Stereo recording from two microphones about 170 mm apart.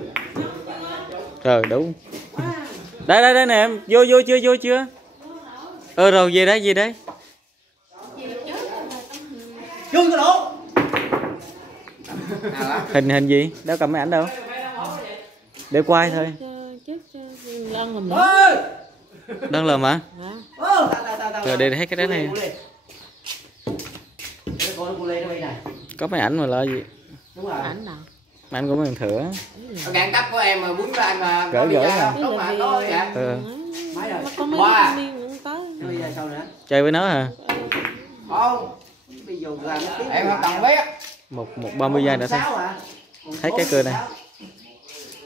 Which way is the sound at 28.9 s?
10° right (ahead or behind).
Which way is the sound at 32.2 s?
30° right (ahead or behind).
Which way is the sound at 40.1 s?
30° right (ahead or behind).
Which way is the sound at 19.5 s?
Centre (ahead or behind).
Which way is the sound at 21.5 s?
5° left (ahead or behind).